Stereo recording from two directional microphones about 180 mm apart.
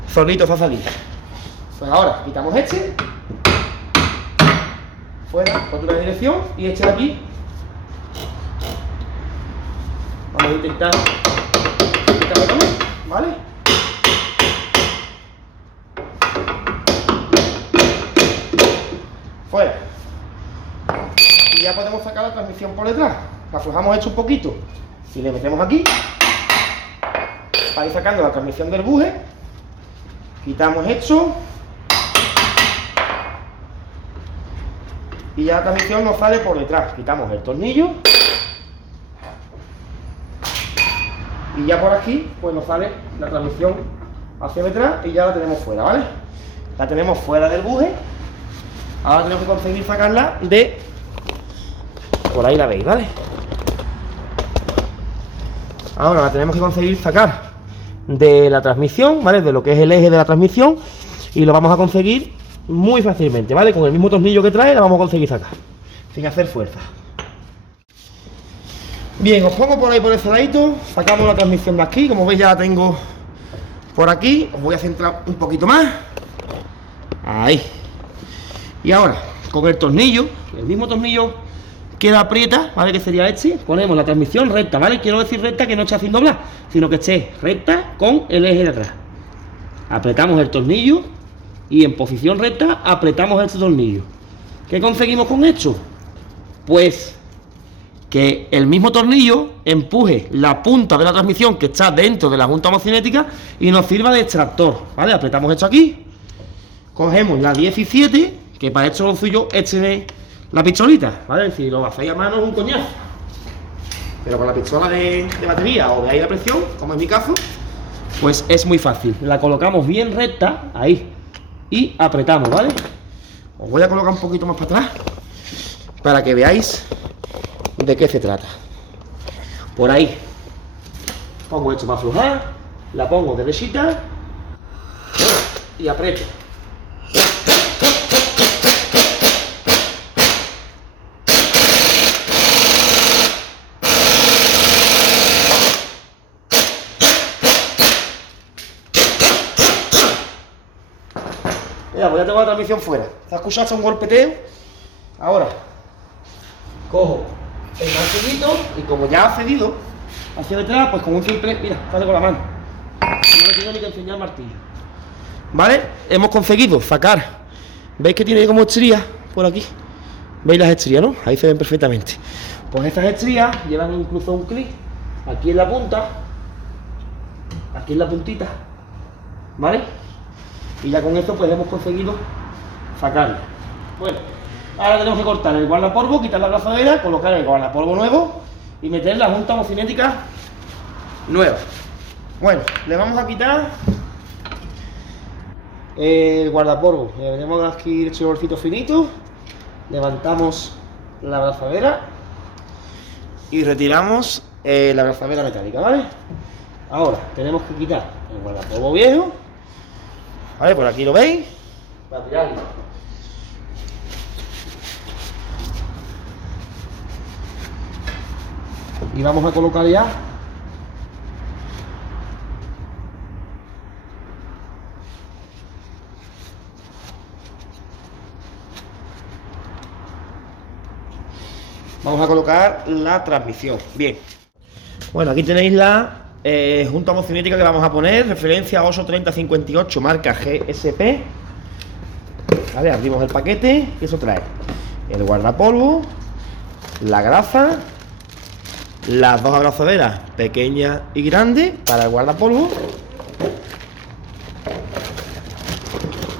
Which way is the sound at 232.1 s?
35° right (ahead or behind).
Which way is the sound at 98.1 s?
65° right (ahead or behind).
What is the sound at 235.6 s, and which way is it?
Speech, 50° right (ahead or behind).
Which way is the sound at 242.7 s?
40° right (ahead or behind).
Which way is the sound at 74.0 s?
55° right (ahead or behind).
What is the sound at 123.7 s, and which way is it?
A man's voice, 75° right (ahead or behind).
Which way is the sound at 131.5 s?
30° right (ahead or behind).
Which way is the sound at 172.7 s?
30° right (ahead or behind).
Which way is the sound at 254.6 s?
15° right (ahead or behind).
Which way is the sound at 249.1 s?
70° right (ahead or behind).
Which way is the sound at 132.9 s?
20° right (ahead or behind).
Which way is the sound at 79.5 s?
65° right (ahead or behind).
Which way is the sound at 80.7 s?
40° right (ahead or behind).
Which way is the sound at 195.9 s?
30° right (ahead or behind).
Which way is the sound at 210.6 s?
60° right (ahead or behind).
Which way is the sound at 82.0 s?
90° right.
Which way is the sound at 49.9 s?
35° right (ahead or behind).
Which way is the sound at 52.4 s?
15° right (ahead or behind).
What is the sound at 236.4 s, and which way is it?
A man's voice, 75° right (ahead or behind).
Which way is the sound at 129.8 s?
60° right (ahead or behind).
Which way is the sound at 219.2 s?
35° right (ahead or behind).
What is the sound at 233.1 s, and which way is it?
Speech, 45° right (ahead or behind).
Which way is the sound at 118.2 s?
70° right (ahead or behind).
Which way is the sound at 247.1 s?
50° right (ahead or behind).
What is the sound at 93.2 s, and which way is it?
A man's voice, 40° right (ahead or behind).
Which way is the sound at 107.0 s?
60° right (ahead or behind).